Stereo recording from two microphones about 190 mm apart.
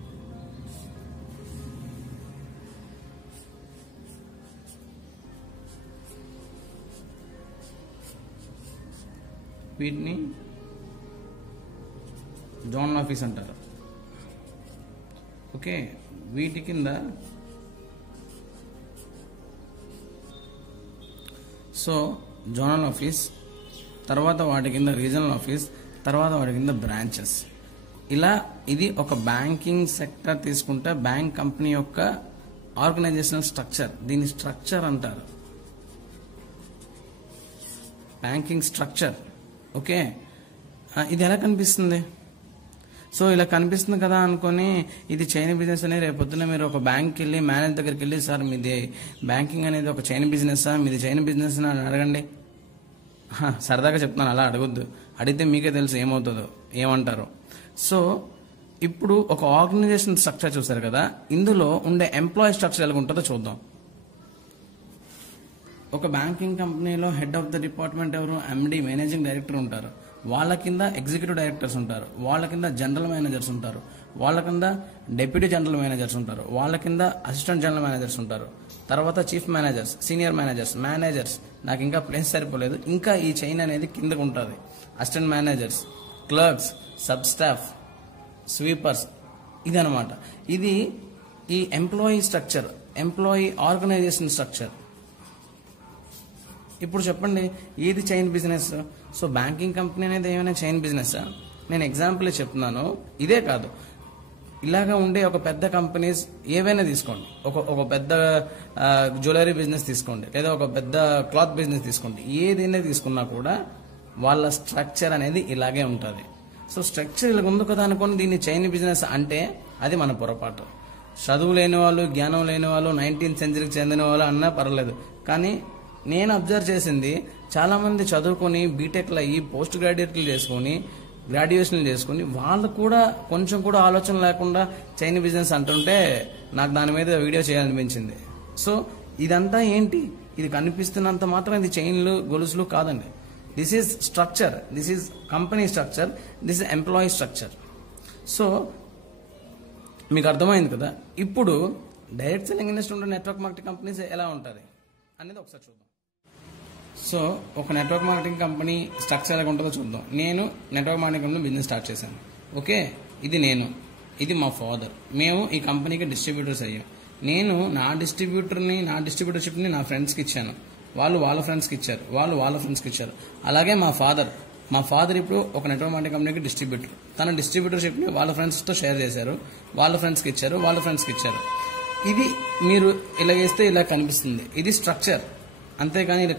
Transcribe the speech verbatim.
వీటిని zonal office అంటారు. Okay, వీటి కింద సో జోనల్ ఆఫీస్, తర్వాత వాటి కింద రీజనల్ ఆఫీస్, తర్వాత వాటి కింద బ్రాంచెస్. ఇలా ఇది ఒక బ్యాంకింగ్ సెక్టర్ తీసుకుంటే బ్యాంక్ కంపెనీ యొక్క ఆర్గనైజేషనల్ స్ట్రక్చర్, దీని స్ట్రక్చర్ అంటారు, బ్యాంకింగ్ స్ట్రక్చర్. ఓకే, ఇది ఎలా కనిపిస్తుంది? సో ఇలా కనిపిస్తుంది కదా అనుకుని ఇది చైన్ బిజినెస్ అని రేపు పొద్దున మీరు ఒక బ్యాంక్కి వెళ్ళి మేనేజర్ దగ్గరికి వెళ్ళి, సార్ మీది బ్యాంకింగ్ అనేది ఒక చైన్ బిజినెస్సా, మీది చైన్ బిజినెస్ అని అడగండి. సరదాగా చెప్తున్నాను, అలా అడగొద్దు. అడిగితే మీకే తెలుసు ఏమవుతుందో, ఏమంటారో. సో ఇప్పుడు ఒక ఆర్గనైజేషన్ స్ట్రక్చర్ చూసారు కదా, ఇందులో ఉండే ఎంప్లాయీ స్ట్రక్చర్ ఎలా ఉంటుందో చూద్దాం. ఒక బ్యాంకింగ్ కంపెనీలో హెడ్ ఆఫ్ ద డిపార్ట్మెంట్ ఎవరు? ఎండి, మేనేజింగ్ డైరెక్టర్ ఉంటారు. వాళ్ళ కింద ఎగ్జిక్యూటివ్ డైరెక్టర్స్ ఉంటారు, వాళ్ళ కింద జనరల్ మేనేజర్స్ ఉంటారు, వాళ్ళ కింద డెప్యూటీ జనరల్ మేనేజర్స్ ఉంటారు, వాళ్ళ కింద అసిస్టెంట్ జనరల్ మేనేజర్స్ ఉంటారు, తర్వాత chief managers, senior managers, managers, నాకు ఇంకా ప్లేస్ సరిపోలేదు, ఇంకా ఈ చైన్ అనేది కిందకు ఉంటుంది. Assistant managers, clerks, sub staff, sweepers, ఇదనమాట. ఇది ఈ employee structure, employee organisation structure. ఇప్పుడు చెప్పండి, ఏది chain business? So banking company అనేది ఏమైనా చైన్ బిజినెస్? నేను ఎగ్జాంపుల్ చెప్తున్నాను, ఇదే కాదు, ఇలాగా ఉండే ఒక పెద్ద కంపెనీస్ ఏవైనా తీసుకోండి, ఒక ఒక పెద్ద జ్యువెలరీ బిజినెస్ తీసుకోండి, లేదా ఒక పెద్ద క్లాత్ బిజినెస్ తీసుకోండి, ఏదైనా తీసుకున్నా కూడా వాళ్ళ స్ట్రక్చర్ అనేది ఇలాగే ఉంటుంది. సో స్ట్రక్చర్ ఇలా ఉంది కదా అనుకోని దీన్ని చైన్ బిజినెస్ అంటే అది మన పొరపాటు. చదువు లేని వాళ్ళు, జ్ఞానం లేని వాళ్ళు, నైన్టీన్త్ సెంచరీకి చెందిన వాళ్ళు అన్నా పర్వాలేదు, కానీ నేను అబ్జర్వ్ చేసింది చాలా మంది చదువుకొని బీటెక్లు అయ్యి పోస్ట్ గ్రాడ్యుయేట్లు చేసుకొని గ్రాడ్యుయేషన్లు చేసుకుని వాళ్ళు కూడా కొంచెం కూడా ఆలోచన లేకుండా చైన్ బిజినెస్ అంటుంటే నాకు దాని మీద వీడియో చేయాలనిపించింది. సో ఇదంతా ఏంటి? ఇది కనిపిస్తున్నంత మాత్రం ఇది చైన్లు గొలుసులు కాదండి. This is structure, this is company structure, this is employee structure. So మీకు అర్థమైంది కదా. ఇప్పుడు డైరెక్ట్ సెల్లింగ్ ఇండస్ట్రీ ఉండే నెట్వర్క్ మార్కెటింగ్ కంపెనీస్ ఎలా ఉంటుంది అనేది ఒకసారి చూద్దాం. సో ఒక నెట్వర్క్ మార్కెటింగ్ కంపెనీ స్ట్రక్చర్ ఎలా ఉంటుందో చూద్దాం. నేను network marketing company business start చేశాను. ఓకే, ఇది నేను, ఇది మా ఫాదర్, మేము ఈ కంపెనీకి డిస్ట్రిబ్యూటర్స్ అయ్యాం. నేను నా డిస్ట్రిబ్యూటర్ని, నా డిస్ట్రిబ్యూటర్షిప్ని నా ఫ్రెండ్స్కి ఇచ్చాను, వాళ్ళు వాళ్ళ ఫ్రెండ్స్కి ఇచ్చారు, వాళ్ళు వాళ్ళ ఫ్రెండ్స్కి ఇచ్చారు. అలాగే మా ఫాదర్ మా ఫాదర్ ఇప్పుడు ఒక నెట్వర్క్ మార్కెటింగ్ కంపెనీకి డిస్ట్రిబ్యూటర్, తన డిస్ట్రిబ్యూటర్షిప్ని వాళ్ళ ఫ్రెండ్స్తో షేర్ చేశారు, వాళ్ళ ఫ్రెండ్స్కి ఇచ్చారు, వాళ్ళ ఫ్రెండ్స్కి ఇచ్చారు. ఇది మీరు ఇలా చేస్తే ఇలా కనిపిస్తుంది, ఇది స్ట్రక్చర్. అంతేకాని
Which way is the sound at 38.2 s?
60° right (ahead or behind).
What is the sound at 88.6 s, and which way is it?
A man's voice, 40° right (ahead or behind).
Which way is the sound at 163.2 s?
55° right (ahead or behind).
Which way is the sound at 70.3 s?
55° right (ahead or behind).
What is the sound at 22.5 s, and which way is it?
A man's voice, 60° right (ahead or behind).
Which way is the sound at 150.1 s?
60° right (ahead or behind).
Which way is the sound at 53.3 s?
60° right (ahead or behind).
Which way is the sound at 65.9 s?
45° right (ahead or behind).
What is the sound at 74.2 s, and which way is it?
A man's voice, 55° right (ahead or behind).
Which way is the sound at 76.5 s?
60° right (ahead or behind).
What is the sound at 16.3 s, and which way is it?
A man's voice, 60° right (ahead or behind).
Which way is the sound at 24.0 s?
60° right (ahead or behind).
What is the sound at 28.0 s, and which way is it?
Speech, 60° right (ahead or behind).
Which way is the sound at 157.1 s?
50° right (ahead or behind).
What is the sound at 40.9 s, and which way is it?
Speech, 60° right (ahead or behind).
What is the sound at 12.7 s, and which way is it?
A man's voice, 65° right (ahead or behind).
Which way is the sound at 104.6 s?
55° right (ahead or behind).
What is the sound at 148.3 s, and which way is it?
A man's voice, 55° right (ahead or behind).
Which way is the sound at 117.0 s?
50° right (ahead or behind).